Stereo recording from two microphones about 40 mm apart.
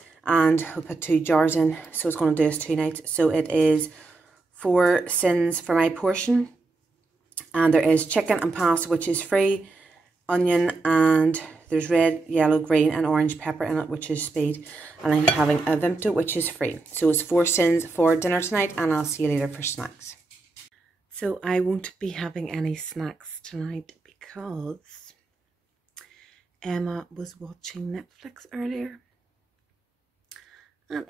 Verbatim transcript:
and we put two jars in, so it's going to do us two nights. So it is four sins for my portion, and there is chicken and pasta, which is free, onion, and there's red, yellow, green and orange pepper in it, which is speed, and I'm having a Vimto, which is free. So it's four sins for dinner tonight, and I'll see you later for snacks. So I won't be having any snacks tonight because Emma was watching Netflix earlier.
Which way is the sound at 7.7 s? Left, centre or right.
Left.